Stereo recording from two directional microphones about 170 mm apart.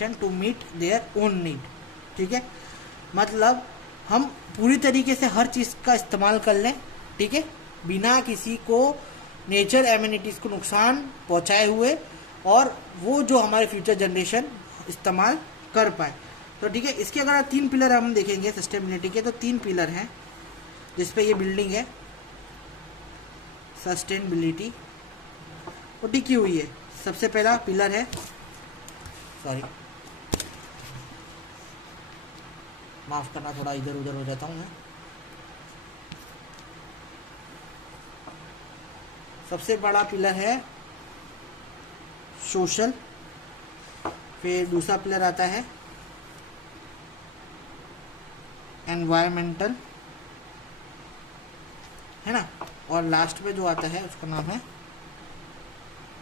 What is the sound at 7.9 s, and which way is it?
Speech, 50° left (ahead or behind).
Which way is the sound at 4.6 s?
70° left (ahead or behind).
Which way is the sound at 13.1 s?
45° left (ahead or behind).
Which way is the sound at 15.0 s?
65° left (ahead or behind).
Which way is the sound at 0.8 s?
70° left (ahead or behind).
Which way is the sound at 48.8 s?
40° left (ahead or behind).